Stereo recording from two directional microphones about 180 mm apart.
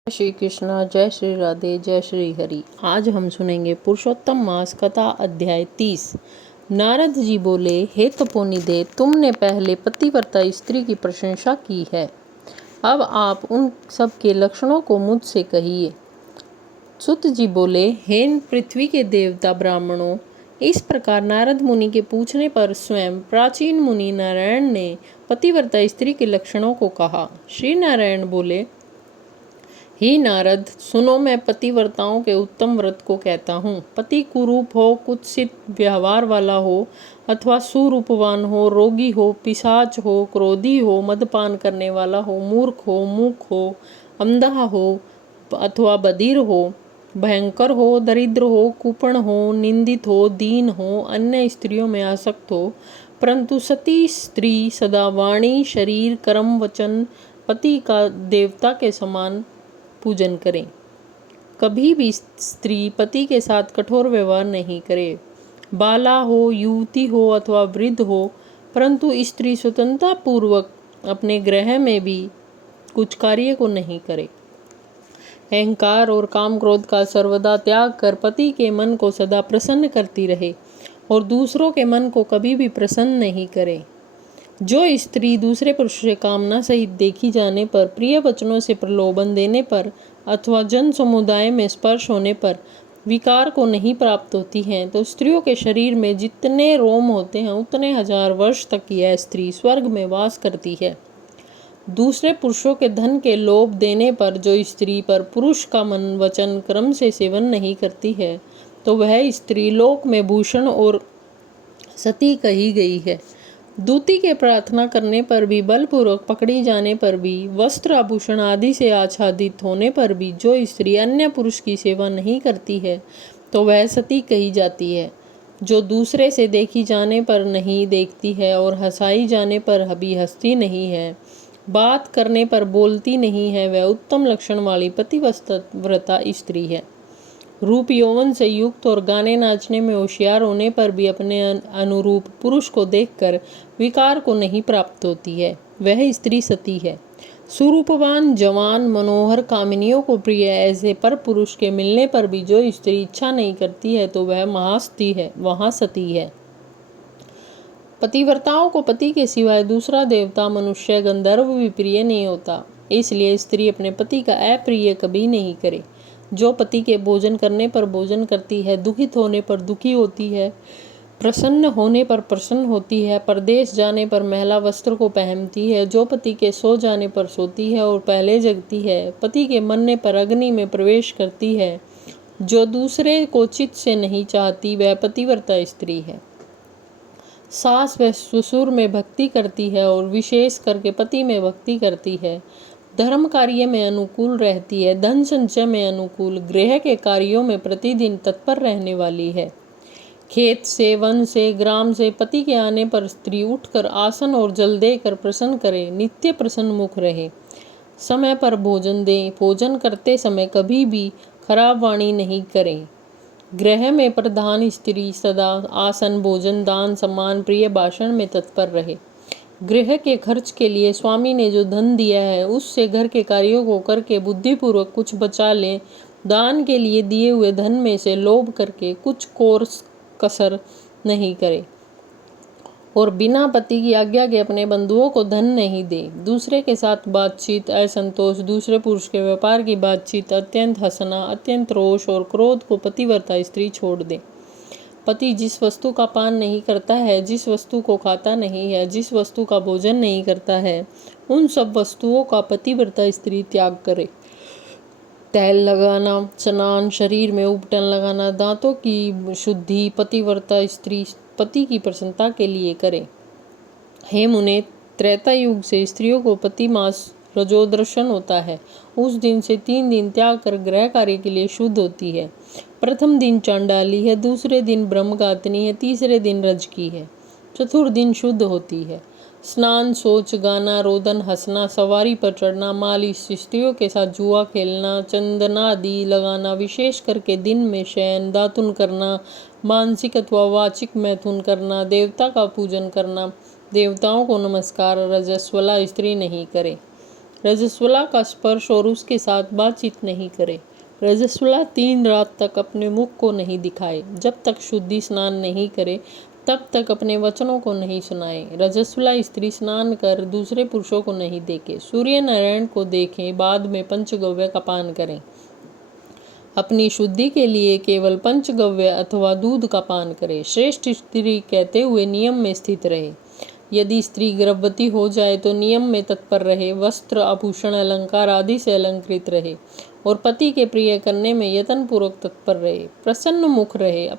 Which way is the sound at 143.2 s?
40° right (ahead or behind).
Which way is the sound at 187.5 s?
40° right (ahead or behind).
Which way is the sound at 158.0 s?
40° right (ahead or behind).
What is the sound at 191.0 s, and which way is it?
Speech, 35° right (ahead or behind).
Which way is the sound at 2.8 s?
45° right (ahead or behind).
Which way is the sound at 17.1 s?
20° right (ahead or behind).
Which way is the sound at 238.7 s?
35° right (ahead or behind).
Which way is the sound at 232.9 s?
35° right (ahead or behind).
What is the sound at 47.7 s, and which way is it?
A woman's voice, 40° right (ahead or behind).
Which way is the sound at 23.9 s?
40° right (ahead or behind).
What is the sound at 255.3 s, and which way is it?
Speech, 45° right (ahead or behind).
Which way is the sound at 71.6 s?
40° right (ahead or behind).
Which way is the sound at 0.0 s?
25° right (ahead or behind).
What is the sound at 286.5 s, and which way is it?
Speech, 35° right (ahead or behind).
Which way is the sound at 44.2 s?
45° right (ahead or behind).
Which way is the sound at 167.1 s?
40° right (ahead or behind).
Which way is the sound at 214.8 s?
35° right (ahead or behind).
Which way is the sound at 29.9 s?
45° right (ahead or behind).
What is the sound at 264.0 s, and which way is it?
Speech, 40° right (ahead or behind).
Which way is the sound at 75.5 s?
40° right (ahead or behind).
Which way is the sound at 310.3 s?
35° right (ahead or behind).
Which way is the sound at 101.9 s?
35° right (ahead or behind).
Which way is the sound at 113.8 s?
40° right (ahead or behind).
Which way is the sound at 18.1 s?
45° right (ahead or behind).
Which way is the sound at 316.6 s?
40° right (ahead or behind).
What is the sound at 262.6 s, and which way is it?
Speech, 40° right (ahead or behind).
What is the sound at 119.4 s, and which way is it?
A woman's voice, 40° right (ahead or behind).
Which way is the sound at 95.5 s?
40° right (ahead or behind).